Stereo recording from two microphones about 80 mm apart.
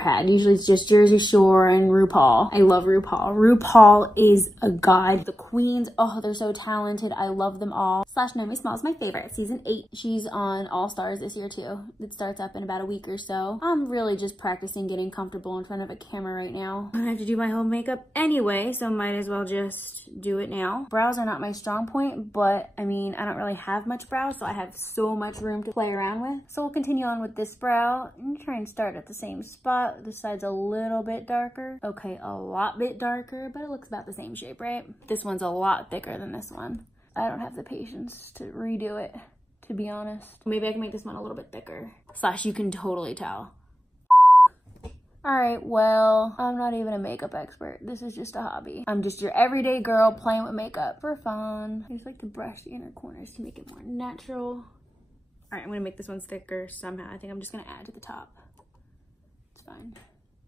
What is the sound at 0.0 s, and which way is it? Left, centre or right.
A woman's voice, left.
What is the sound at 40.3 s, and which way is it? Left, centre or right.
Speech, left.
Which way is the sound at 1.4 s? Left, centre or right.
Left.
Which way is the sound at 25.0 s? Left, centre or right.
Left.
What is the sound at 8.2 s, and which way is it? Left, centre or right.
A woman's voice, left.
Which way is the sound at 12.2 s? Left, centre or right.
Left.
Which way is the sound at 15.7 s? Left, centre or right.
Left.